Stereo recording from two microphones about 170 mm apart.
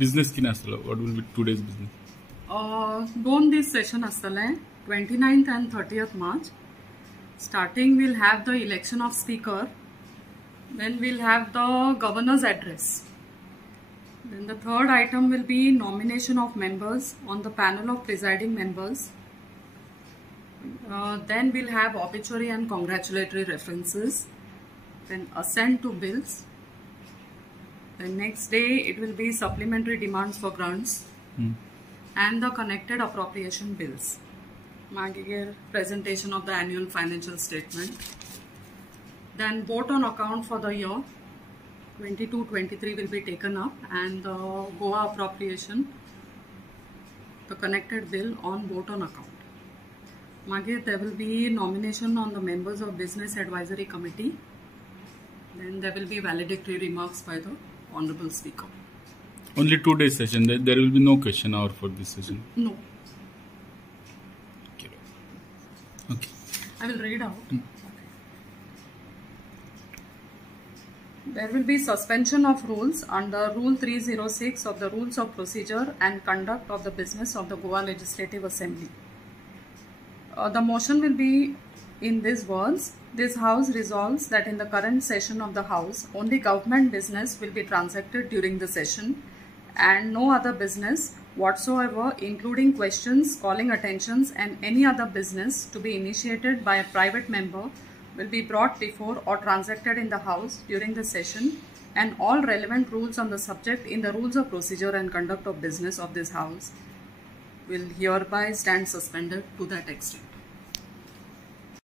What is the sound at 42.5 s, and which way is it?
A woman's voice, 10° left (ahead or behind).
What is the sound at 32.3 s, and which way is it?
A woman's voice, 5° right (ahead or behind).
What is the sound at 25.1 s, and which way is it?
A woman's voice, centre (ahead or behind).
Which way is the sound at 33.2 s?
20° left (ahead or behind).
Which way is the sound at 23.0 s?
10° right (ahead or behind).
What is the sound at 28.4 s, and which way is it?
A woman's voice, 10° right (ahead or behind).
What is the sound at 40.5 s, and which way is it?
A woman's voice, 10° left (ahead or behind).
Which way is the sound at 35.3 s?
10° right (ahead or behind).